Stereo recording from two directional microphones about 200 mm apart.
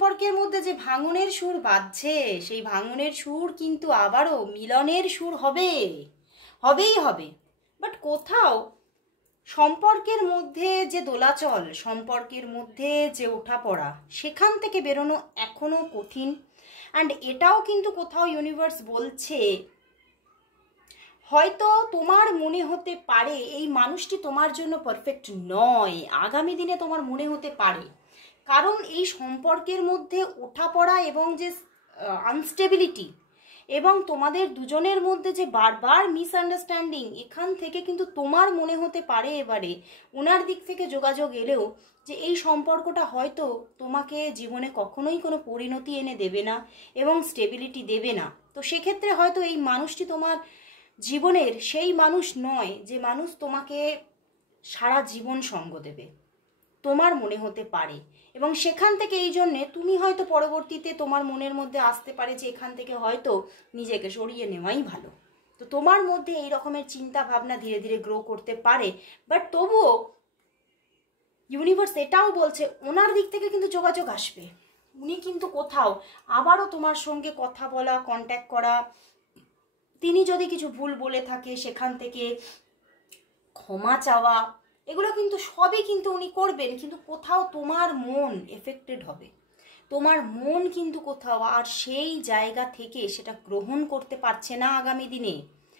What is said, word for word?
সম্পর্কের মধ্যে যে ভাঙনের সুর বাজছে সেই ভাঙনের সুর কিন্তু আবারও মিলনের সুর হবে, হবেই হবে। বাট কোথাও সম্পর্কের মধ্যে যে দোলাচল, সম্পর্কের মধ্যে যে ওঠা পড়া, সেখান থেকে বেরোনো এখনও কঠিন। অ্যান্ড এটাও কিন্তু কোথাও ইউনিভার্স বলছে হয়তো তোমার মনে হতে পারে এই মানুষটি তোমার জন্য পারফেক্ট নয়, আগামী দিনে তোমার মনে হতে পারে, কারণ এই সম্পর্কের মধ্যে ওঠা পড়া এবং যে আনস্টেবিলিটি এবং তোমাদের দুজনের মধ্যে যে বারবার মিসআন্ডারস্ট্যান্ডিং, এখান থেকে কিন্তু তোমার মনে হতে পারে এবারে ওনার দিক থেকে যোগাযোগ এলেও যে এই সম্পর্কটা হয়তো তোমাকে জীবনে কখনোই কোনো পরিণতি এনে দেবে না এবং স্টেবিলিটি দেবে না। তো সেক্ষেত্রে হয়তো এই মানুষটি তোমার জীবনের সেই মানুষ নয় যে মানুষ তোমাকে সারা জীবন সঙ্গ দেবে, তোমার মনে হতে পারে। এবং সেখান থেকে এই জন্যে তুমি হয়তো পরবর্তীতে তোমার মনের মধ্যে আসতে পারে যে এখান থেকে হয়তো নিজেকে সরিয়ে নেওয়াই ভালো। তো তোমার মধ্যে এই রকমের চিন্তা ভাবনা ধীরে ধীরে গ্রো করতে পারে। বাট তবুও ইউনিভার্স এটাও বলছে ওনার দিক থেকে কিন্তু যোগাযোগ আসবে, উনি কিন্তু কোথাও আবারও তোমার সঙ্গে কথা বলা, কন্ট্যাক্ট করা, তিনি যদি কিছু ভুল বলে থাকে সেখান থেকে ক্ষমা চাওয়া, এগুলো কিন্তু সবই কিন্তু উনি করবেন। কিন্তু কোথাও তোমার মন এফেক্টেড হবে, তোমার মন কিন্তু কোথাও আর সেই জায়গা থেকে সেটা গ্রহণ করতে পারছে না আগামী দিনে।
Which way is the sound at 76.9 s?
35° left (ahead or behind).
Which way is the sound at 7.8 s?
40° left (ahead or behind).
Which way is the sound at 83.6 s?
25° left (ahead or behind).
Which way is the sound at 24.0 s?
30° left (ahead or behind).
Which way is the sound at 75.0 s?
20° left (ahead or behind).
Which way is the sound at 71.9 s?
40° left (ahead or behind).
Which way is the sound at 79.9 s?
35° left (ahead or behind).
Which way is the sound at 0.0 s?
50° left (ahead or behind).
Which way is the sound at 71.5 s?
40° left (ahead or behind).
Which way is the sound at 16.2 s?
35° left (ahead or behind).